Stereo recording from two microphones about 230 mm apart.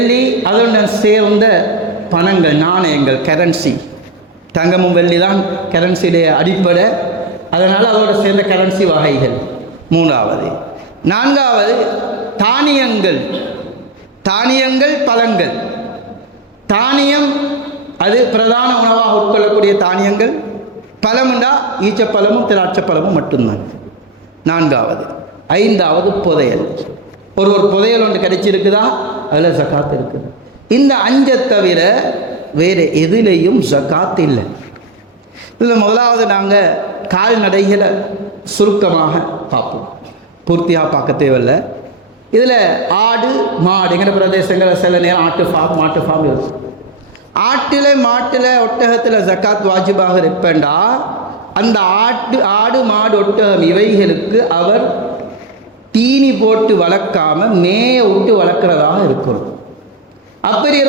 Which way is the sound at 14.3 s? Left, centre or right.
Right.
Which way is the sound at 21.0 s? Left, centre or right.
Right.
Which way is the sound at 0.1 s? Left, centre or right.
Right.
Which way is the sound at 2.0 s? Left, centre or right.
Right.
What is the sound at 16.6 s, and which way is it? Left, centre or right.
A man's voice, right.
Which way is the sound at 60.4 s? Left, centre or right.
Right.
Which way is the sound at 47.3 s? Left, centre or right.
Right.